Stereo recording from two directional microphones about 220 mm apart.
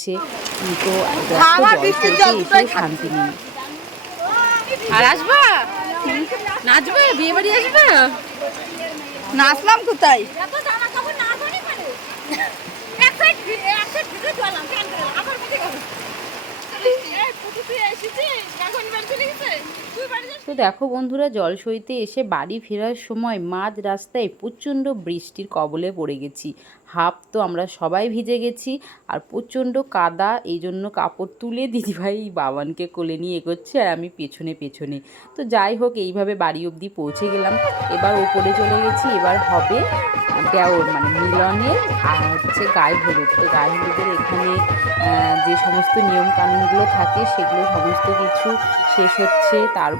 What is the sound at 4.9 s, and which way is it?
Speech, 5° right (ahead or behind).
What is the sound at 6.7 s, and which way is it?
Speech, 25° right (ahead or behind).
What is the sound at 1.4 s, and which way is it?
Speech, 10° left (ahead or behind).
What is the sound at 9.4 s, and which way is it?
Speech, 5° right (ahead or behind).